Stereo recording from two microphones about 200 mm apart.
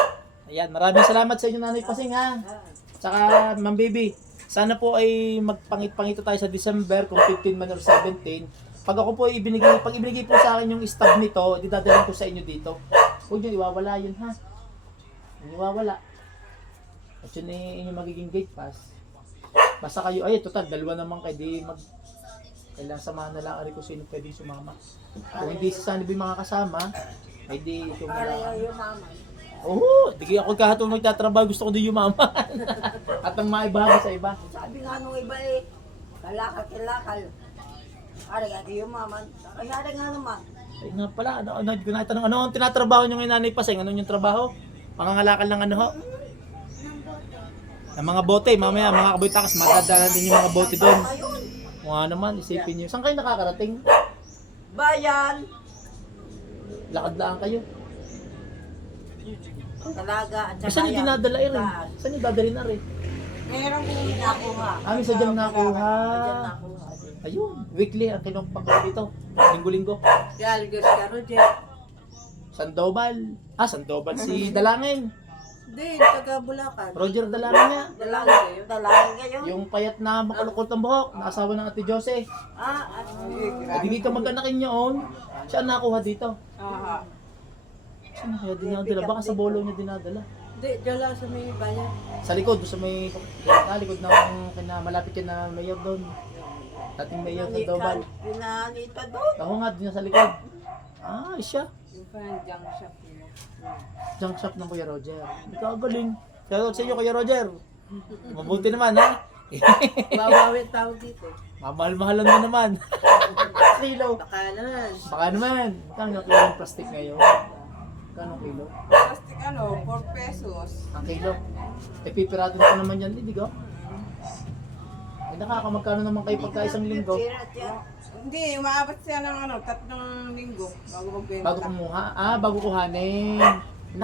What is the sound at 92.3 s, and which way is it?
Speech, 20° right (ahead or behind).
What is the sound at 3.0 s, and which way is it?
A woman's voice, 30° right (ahead or behind).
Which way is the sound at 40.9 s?
25° right (ahead or behind).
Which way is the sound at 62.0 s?
15° right (ahead or behind).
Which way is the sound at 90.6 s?
55° left (ahead or behind).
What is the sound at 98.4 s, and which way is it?
A woman's voice, 5° right (ahead or behind).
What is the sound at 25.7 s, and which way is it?
Speech, 20° right (ahead or behind).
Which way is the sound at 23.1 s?
20° right (ahead or behind).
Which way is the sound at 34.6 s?
10° right (ahead or behind).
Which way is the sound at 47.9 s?
30° right (ahead or behind).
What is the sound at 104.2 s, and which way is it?
Speech, 20° right (ahead or behind).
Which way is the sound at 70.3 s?
55° left (ahead or behind).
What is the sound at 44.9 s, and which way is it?
Speech, 35° right (ahead or behind).